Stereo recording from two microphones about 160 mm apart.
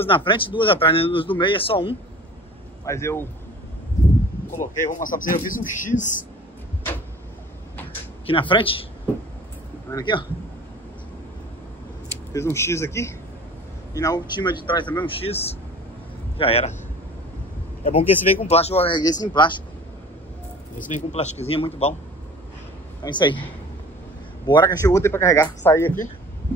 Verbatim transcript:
Na frente, duas atrás, né? Duas do meio é só um. Mas eu coloquei, vou mostrar pra vocês. Eu fiz um X aqui na frente. Tá vendo aqui, ó? Fiz um X aqui. E na última de trás também um X. Já era. É bom que esse vem com plástico. Eu carreguei esse em plástico. Esse vem com plastiquezinho, é muito bom. É isso aí. Bora que achei outro aí pra carregar. Sair aqui.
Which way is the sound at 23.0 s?
30° left (ahead or behind).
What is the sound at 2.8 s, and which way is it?
Speech, 15° left (ahead or behind).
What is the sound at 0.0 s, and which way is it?
Speech, 35° left (ahead or behind).